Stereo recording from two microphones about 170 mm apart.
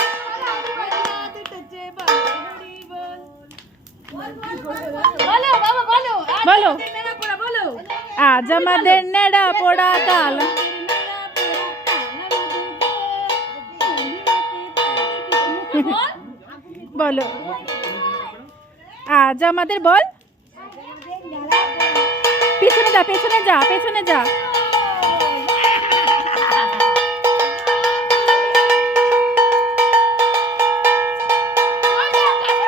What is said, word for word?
বলো আজ আমাদের নেড়া পোড়া কাল বলো আজ আমাদের বল পেছনে যা পেছনে যা পেছনে যা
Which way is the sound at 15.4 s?
20° left (ahead or behind).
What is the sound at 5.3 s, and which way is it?
Music, 5° left (ahead or behind).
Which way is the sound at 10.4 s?
20° left (ahead or behind).